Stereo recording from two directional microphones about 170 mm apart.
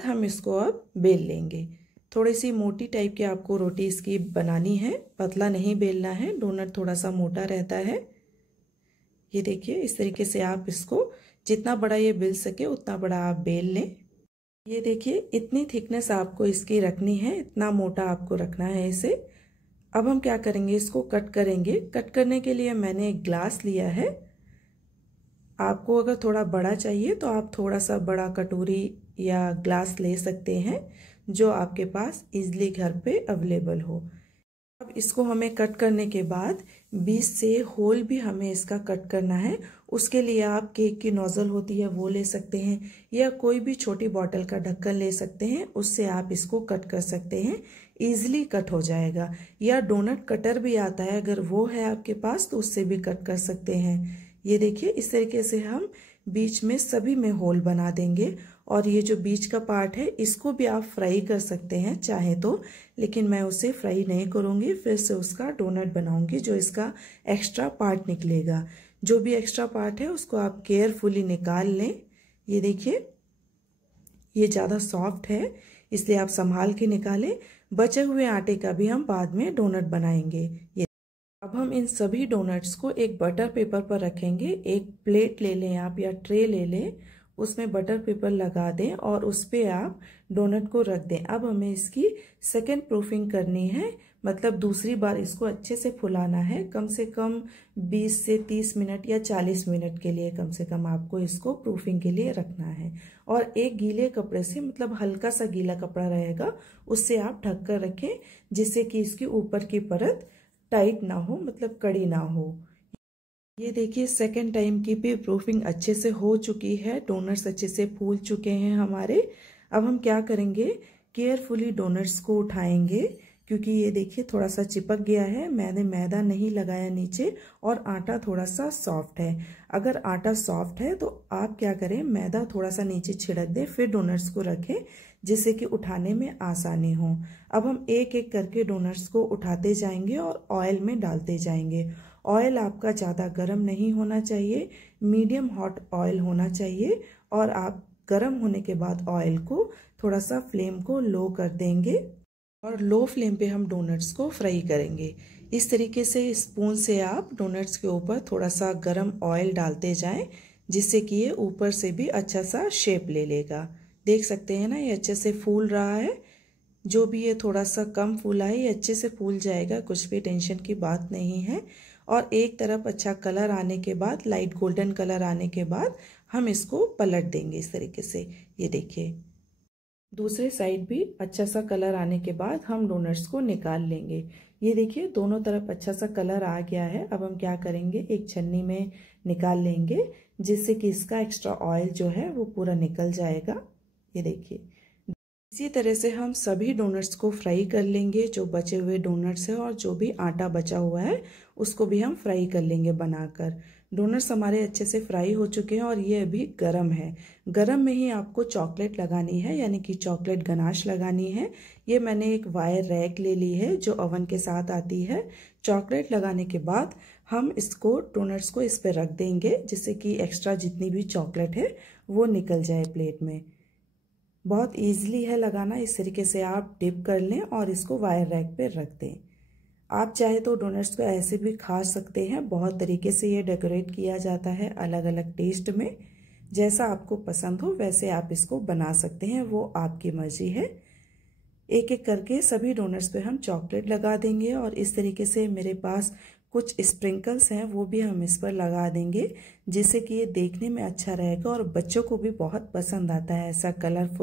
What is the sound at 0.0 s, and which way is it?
Speech, centre (ahead or behind).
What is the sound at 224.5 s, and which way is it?
Speech, 20° right (ahead or behind).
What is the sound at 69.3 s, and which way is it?
Speech, 10° right (ahead or behind).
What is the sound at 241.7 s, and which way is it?
A woman's voice, 15° right (ahead or behind).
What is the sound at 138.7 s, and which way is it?
Speech, 10° right (ahead or behind).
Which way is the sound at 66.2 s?
15° right (ahead or behind).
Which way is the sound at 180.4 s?
Centre (ahead or behind).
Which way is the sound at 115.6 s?
5° right (ahead or behind).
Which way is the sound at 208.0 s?
5° right (ahead or behind).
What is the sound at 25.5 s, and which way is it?
A woman's voice, 10° right (ahead or behind).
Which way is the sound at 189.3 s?
10° right (ahead or behind).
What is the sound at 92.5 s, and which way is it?
A woman's voice, 10° right (ahead or behind).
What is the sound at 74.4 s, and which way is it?
Speech, 10° right (ahead or behind).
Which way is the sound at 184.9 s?
10° right (ahead or behind).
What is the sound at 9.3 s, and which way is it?
Speech, 5° right (ahead or behind).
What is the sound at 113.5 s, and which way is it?
Speech, 5° right (ahead or behind).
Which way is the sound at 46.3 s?
15° right (ahead or behind).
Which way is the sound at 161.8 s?
5° right (ahead or behind).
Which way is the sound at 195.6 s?
5° right (ahead or behind).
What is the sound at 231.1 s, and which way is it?
A woman's voice, 15° right (ahead or behind).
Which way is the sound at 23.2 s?
10° right (ahead or behind).